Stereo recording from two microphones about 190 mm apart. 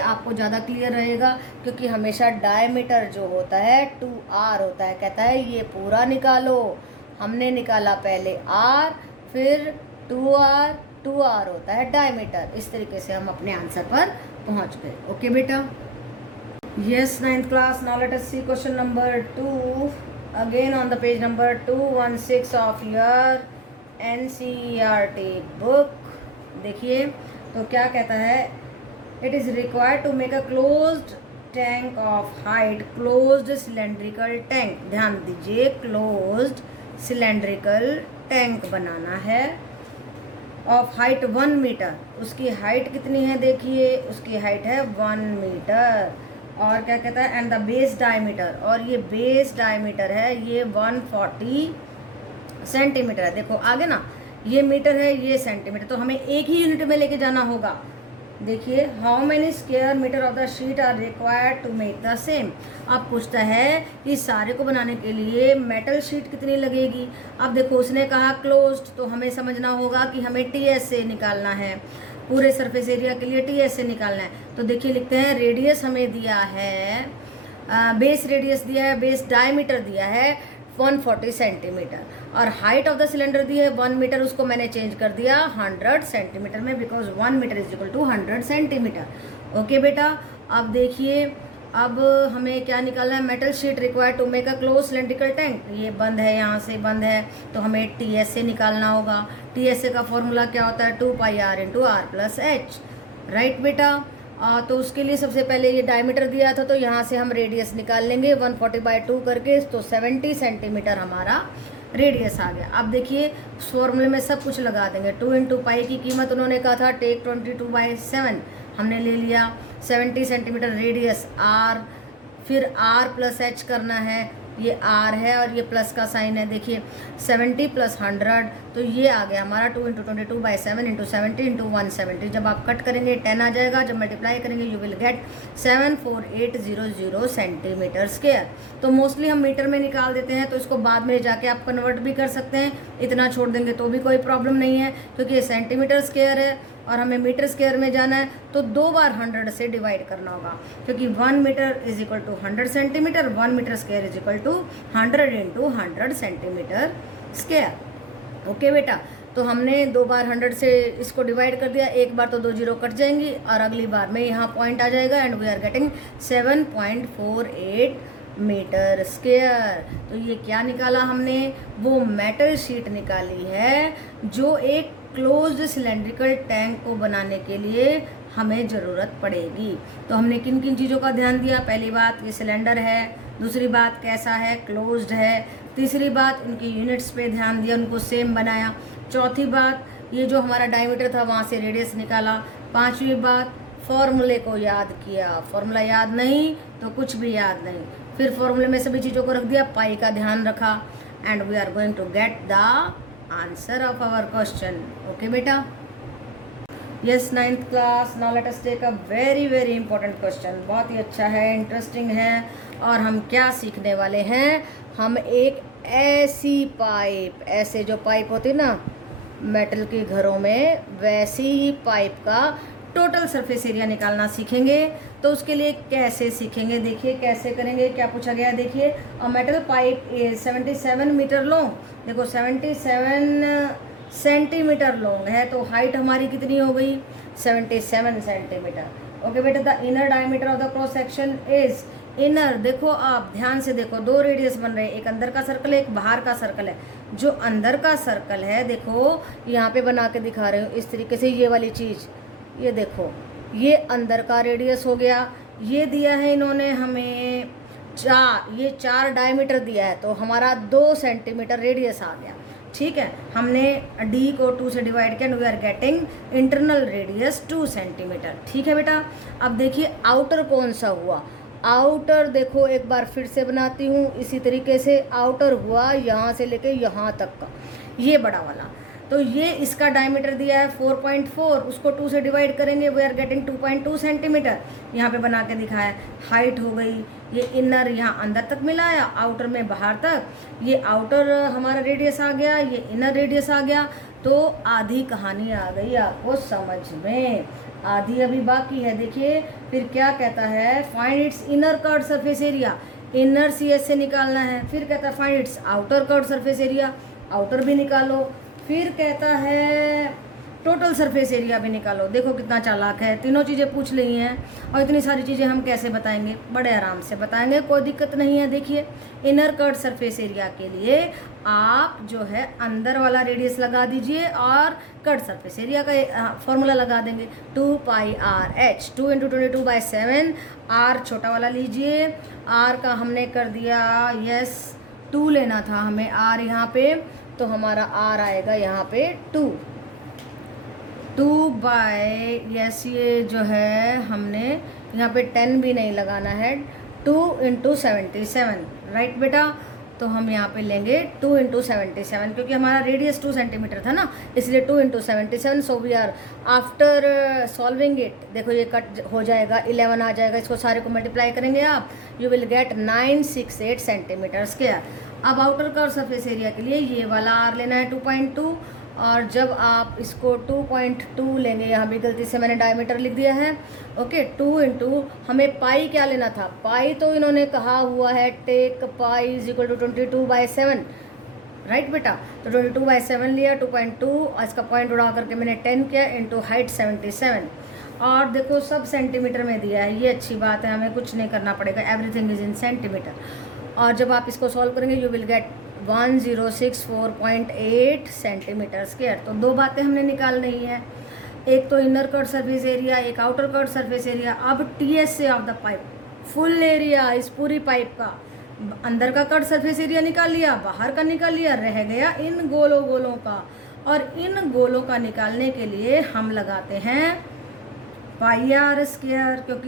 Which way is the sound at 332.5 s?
65° right (ahead or behind).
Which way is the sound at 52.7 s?
65° right (ahead or behind).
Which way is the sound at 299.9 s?
65° right (ahead or behind).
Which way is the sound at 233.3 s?
65° right (ahead or behind).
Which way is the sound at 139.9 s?
65° right (ahead or behind).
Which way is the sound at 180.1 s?
65° right (ahead or behind).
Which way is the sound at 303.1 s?
65° right (ahead or behind).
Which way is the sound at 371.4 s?
60° right (ahead or behind).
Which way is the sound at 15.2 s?
60° right (ahead or behind).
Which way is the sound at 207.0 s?
65° right (ahead or behind).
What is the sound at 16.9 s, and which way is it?
A woman's voice, 65° right (ahead or behind).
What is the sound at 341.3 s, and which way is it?
Female singing, 65° right (ahead or behind).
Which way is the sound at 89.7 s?
65° right (ahead or behind).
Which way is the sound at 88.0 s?
60° right (ahead or behind).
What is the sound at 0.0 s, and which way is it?
A woman's voice, 65° right (ahead or behind).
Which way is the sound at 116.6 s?
65° right (ahead or behind).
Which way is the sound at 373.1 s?
65° right (ahead or behind).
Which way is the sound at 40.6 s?
65° right (ahead or behind).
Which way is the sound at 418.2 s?
70° right (ahead or behind).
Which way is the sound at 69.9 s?
65° right (ahead or behind).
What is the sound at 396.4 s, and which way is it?
A woman's voice, 65° right (ahead or behind).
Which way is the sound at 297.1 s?
70° right (ahead or behind).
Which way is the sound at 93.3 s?
65° right (ahead or behind).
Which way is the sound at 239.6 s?
70° right (ahead or behind).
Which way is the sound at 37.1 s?
65° right (ahead or behind).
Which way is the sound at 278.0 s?
65° right (ahead or behind).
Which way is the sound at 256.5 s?
65° right (ahead or behind).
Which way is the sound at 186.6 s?
65° right (ahead or behind).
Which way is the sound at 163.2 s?
70° right (ahead or behind).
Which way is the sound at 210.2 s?
65° right (ahead or behind).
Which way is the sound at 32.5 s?
70° right (ahead or behind).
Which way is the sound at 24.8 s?
65° right (ahead or behind).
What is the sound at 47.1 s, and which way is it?
A woman's voice, 65° right (ahead or behind).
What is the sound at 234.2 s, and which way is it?
A woman's voice, 65° right (ahead or behind).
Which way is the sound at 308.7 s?
70° right (ahead or behind).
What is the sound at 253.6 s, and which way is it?
A woman's voice, 60° right (ahead or behind).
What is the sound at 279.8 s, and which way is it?
A woman's voice, 65° right (ahead or behind).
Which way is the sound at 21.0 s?
70° right (ahead or behind).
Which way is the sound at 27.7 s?
65° right (ahead or behind).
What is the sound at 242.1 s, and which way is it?
A woman's voice, 65° right (ahead or behind).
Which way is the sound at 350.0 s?
65° right (ahead or behind).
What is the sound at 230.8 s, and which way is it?
A woman's voice, 65° right (ahead or behind).